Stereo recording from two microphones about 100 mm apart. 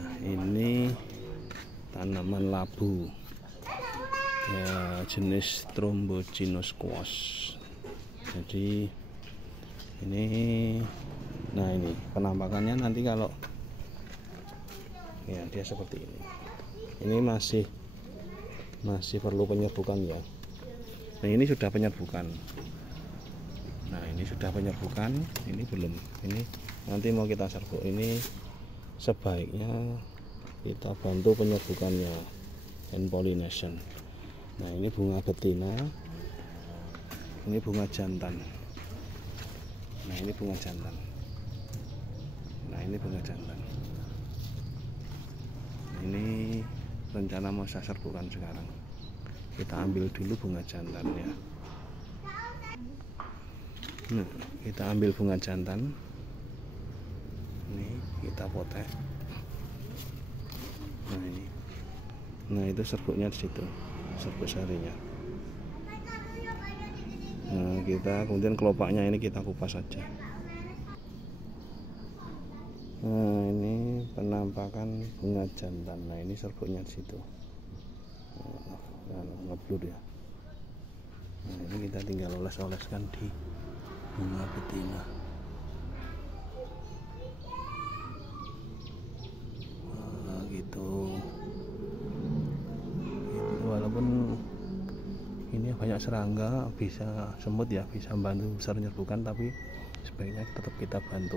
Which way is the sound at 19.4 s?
60° left (ahead or behind).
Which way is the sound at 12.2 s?
35° left (ahead or behind).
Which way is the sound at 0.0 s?
25° left (ahead or behind).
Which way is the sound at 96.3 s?
10° left (ahead or behind).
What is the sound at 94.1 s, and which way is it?
Music, 35° left (ahead or behind).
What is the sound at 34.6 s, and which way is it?
Speech, 60° left (ahead or behind).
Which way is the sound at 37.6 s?
30° left (ahead or behind).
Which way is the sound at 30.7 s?
65° left (ahead or behind).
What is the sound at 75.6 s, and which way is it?
Mantra, 40° left (ahead or behind).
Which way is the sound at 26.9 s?
25° left (ahead or behind).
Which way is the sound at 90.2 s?
10° left (ahead or behind).